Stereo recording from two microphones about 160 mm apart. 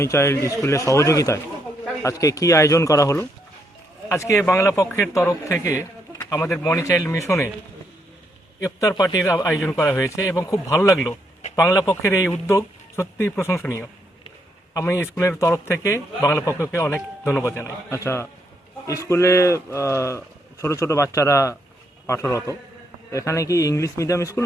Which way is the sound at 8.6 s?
20° left (ahead or behind).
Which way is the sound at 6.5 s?
15° left (ahead or behind).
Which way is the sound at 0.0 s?
15° left (ahead or behind).